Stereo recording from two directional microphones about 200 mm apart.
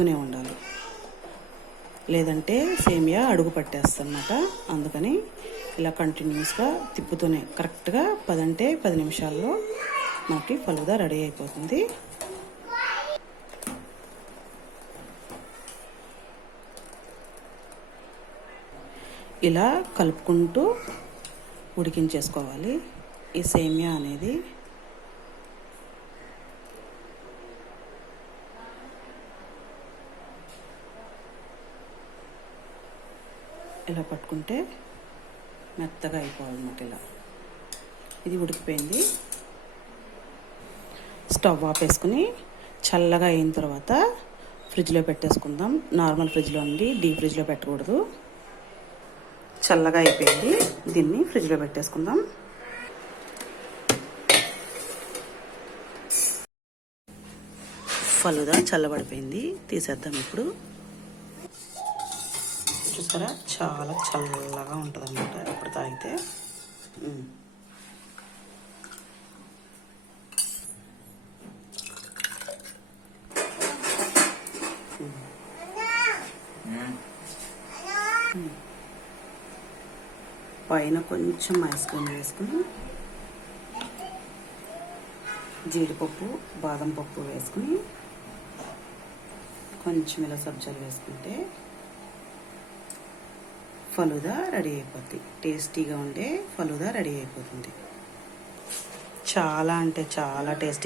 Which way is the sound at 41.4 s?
35° right (ahead or behind).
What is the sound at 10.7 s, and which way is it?
Speech, 35° right (ahead or behind).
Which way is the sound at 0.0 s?
30° right (ahead or behind).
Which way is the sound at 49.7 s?
10° right (ahead or behind).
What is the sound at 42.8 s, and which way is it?
Speech, 35° right (ahead or behind).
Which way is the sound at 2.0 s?
35° right (ahead or behind).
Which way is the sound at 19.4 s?
35° right (ahead or behind).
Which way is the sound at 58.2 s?
Centre (ahead or behind).